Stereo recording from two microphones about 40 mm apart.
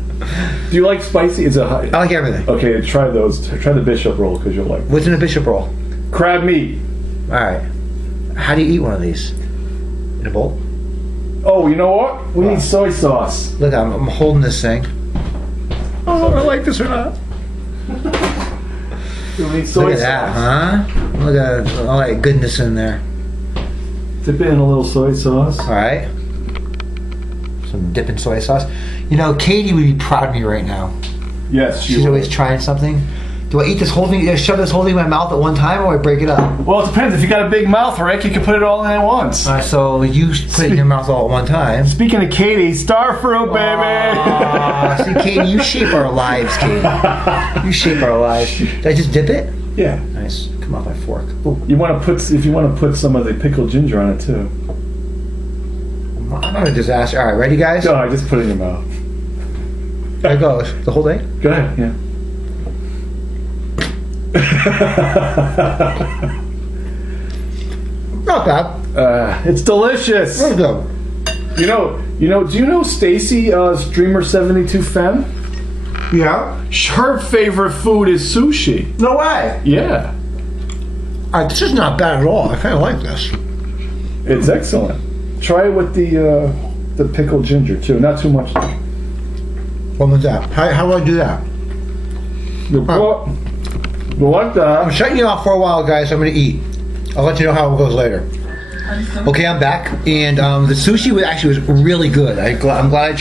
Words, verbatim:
Do you like spicy? It's a high. I like everything. Okay, try those. Try the bishop roll because you'll like. What's in a bishop roll? Crab meat. All right. How do you eat one of these? In a bowl? Oh, you know what? We wow. need soy sauce. Look, I'm, I'm holding this thing. Oh, do I like this or not? We need soy Look at sauce. that, huh? Look at all that goodness in there. Dip it in a little soy sauce. All right. Some dipping soy sauce. You know, Katie would be proud of me right now. Yes, she She's would. always trying something. Do I eat this whole thing, shove this whole thing in my mouth at one time, or I break it up? Well, it depends. If you got a big mouth, Rick, you can put it all in at once. All right, so you put Spe it in your mouth all at one time. Speaking of Katie, Starfruit, baby! Aww, see, Katie, you shape our lives, Katie. You shape our lives. Did I just dip it? Yeah. Nice. Come off my fork. Ooh. You want to put, if you want to put some of the pickled ginger on it too. I'm not a disaster. All right, ready, guys? No, I just put it in your mouth. There it goes. The whole thing? Go ahead. Yeah. Not bad. Uh, it's delicious. Very good. You know, you know. Do you know Stacy, uh, Streamer seventy-two Femme? Yeah. Her favorite food is sushi. No way. Yeah. Uh, this is not bad at all. I kind of like this. It's excellent. Try it with the uh, the pickled ginger too. Not too much. What was that? How, how do I do that? You put, you like that. I'm shutting you off for a while, guys. I'm going to eat. I'll let you know how it goes later. Okay, I'm back, and um, the sushi was actually was really good. I, I'm glad I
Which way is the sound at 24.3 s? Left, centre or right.
Right.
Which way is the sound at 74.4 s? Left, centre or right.
Right.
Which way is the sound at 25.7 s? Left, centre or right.
Centre.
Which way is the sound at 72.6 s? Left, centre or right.
Right.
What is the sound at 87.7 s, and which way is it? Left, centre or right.
Speech, right.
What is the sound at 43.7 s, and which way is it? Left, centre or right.
Music, right.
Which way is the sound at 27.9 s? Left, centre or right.
Left.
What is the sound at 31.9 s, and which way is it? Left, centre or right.
A man's voice, centre.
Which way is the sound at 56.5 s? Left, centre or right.
Centre.